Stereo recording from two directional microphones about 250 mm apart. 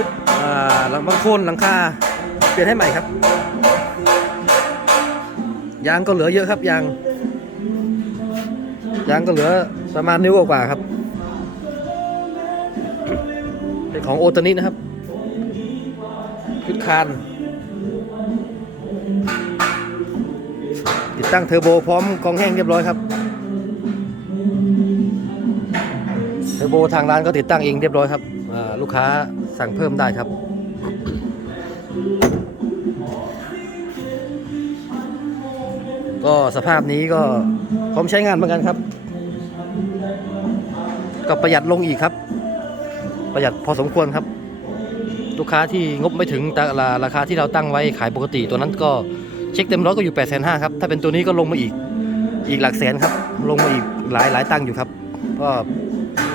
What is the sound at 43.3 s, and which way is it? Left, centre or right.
Speech, centre.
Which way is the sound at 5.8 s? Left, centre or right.
Centre.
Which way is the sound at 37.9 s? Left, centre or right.
Centre.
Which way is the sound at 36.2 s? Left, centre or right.
Centre.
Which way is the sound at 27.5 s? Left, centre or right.
Centre.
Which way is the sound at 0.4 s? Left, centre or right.
Centre.